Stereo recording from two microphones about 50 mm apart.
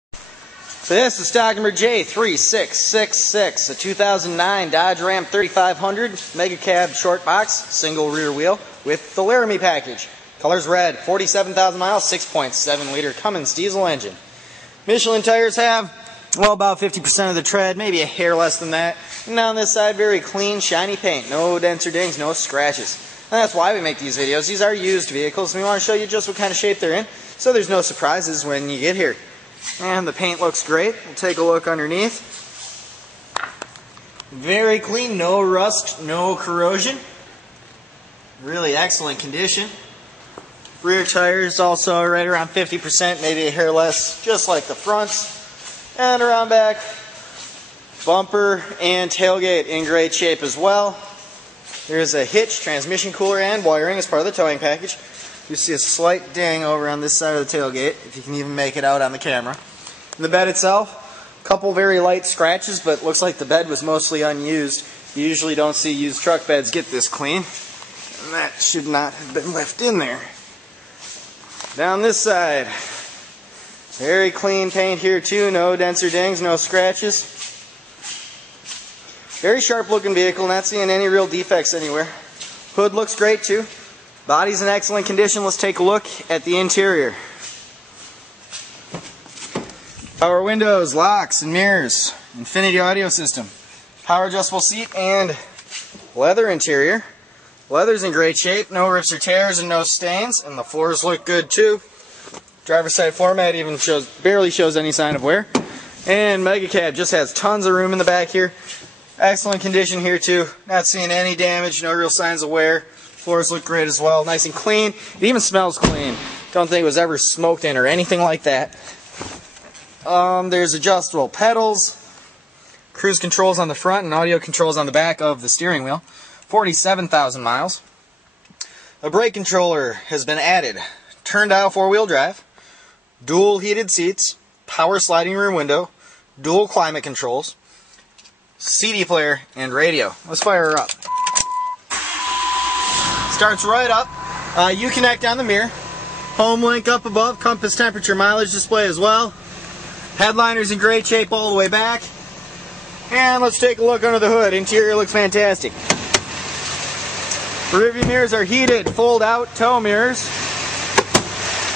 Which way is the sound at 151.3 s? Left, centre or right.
Left.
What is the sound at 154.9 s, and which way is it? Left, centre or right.
Speech, left.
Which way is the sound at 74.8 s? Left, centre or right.
Left.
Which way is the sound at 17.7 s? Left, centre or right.
Right.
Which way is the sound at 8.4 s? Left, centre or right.
Left.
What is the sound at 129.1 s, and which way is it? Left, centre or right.
Speech, centre.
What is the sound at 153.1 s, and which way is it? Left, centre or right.
Speech, right.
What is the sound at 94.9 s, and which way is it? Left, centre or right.
A man's voice, left.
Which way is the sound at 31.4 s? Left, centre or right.
Centre.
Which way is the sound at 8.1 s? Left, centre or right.
Centre.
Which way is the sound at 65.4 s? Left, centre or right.
Centre.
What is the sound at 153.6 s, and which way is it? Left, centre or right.
A man's voice, centre.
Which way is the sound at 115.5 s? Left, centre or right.
Centre.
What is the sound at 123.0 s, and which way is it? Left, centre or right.
Speech, left.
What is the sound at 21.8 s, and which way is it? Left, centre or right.
Speech, centre.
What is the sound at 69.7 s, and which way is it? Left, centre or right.
Speech, left.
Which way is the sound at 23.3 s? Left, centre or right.
Centre.